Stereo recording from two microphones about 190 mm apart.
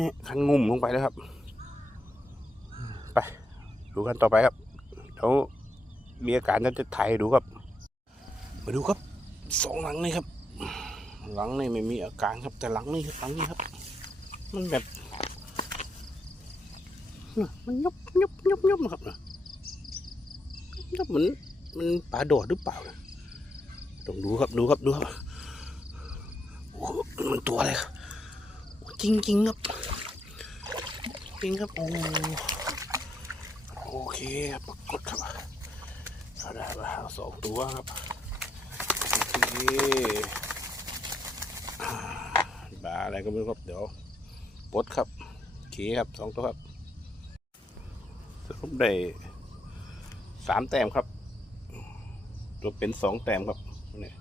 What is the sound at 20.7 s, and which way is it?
Cricket, 5° left (ahead or behind).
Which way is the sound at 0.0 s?
Centre (ahead or behind).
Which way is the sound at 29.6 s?
30° right (ahead or behind).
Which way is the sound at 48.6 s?
Centre (ahead or behind).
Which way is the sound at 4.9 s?
5° right (ahead or behind).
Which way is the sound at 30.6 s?
20° right (ahead or behind).